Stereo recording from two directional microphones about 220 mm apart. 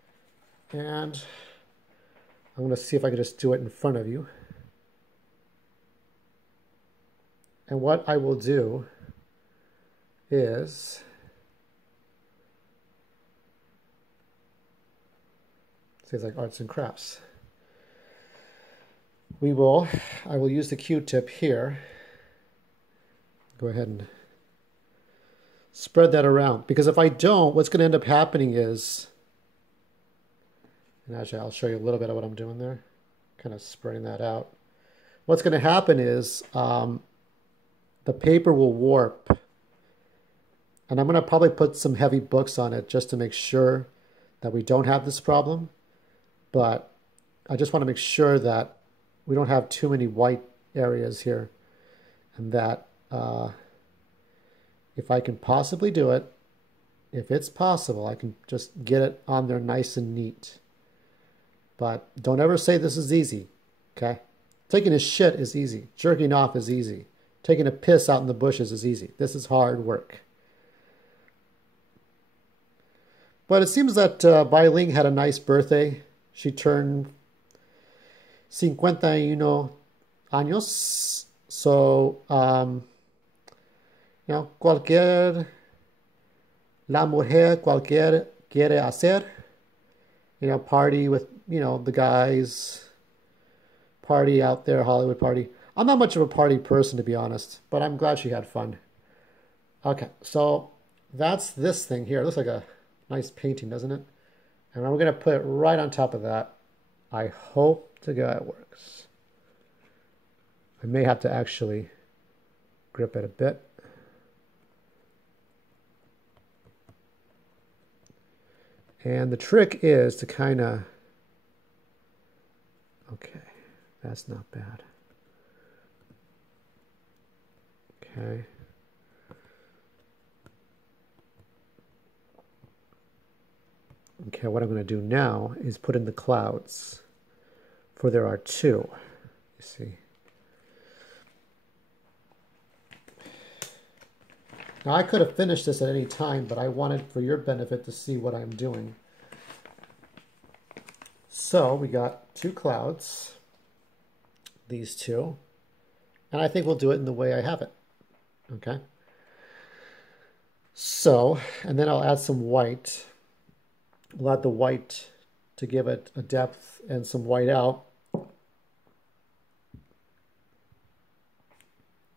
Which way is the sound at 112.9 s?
10° right (ahead or behind).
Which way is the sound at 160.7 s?
Centre (ahead or behind).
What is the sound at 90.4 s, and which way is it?
Speech, 15° right (ahead or behind).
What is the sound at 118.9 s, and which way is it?
Speech, 10° right (ahead or behind).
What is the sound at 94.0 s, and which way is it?
Speech, 20° right (ahead or behind).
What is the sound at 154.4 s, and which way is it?
Speech, centre (ahead or behind).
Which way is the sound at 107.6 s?
10° right (ahead or behind).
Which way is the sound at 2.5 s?
10° right (ahead or behind).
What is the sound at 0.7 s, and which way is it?
Speech, 10° left (ahead or behind).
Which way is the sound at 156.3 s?
Centre (ahead or behind).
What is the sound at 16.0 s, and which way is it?
Speech, 10° right (ahead or behind).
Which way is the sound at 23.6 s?
20° right (ahead or behind).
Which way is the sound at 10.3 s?
10° right (ahead or behind).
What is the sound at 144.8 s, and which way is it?
Speech, 20° left (ahead or behind).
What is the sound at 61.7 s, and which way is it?
Speech, 20° right (ahead or behind).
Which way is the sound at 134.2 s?
10° right (ahead or behind).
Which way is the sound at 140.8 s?
15° right (ahead or behind).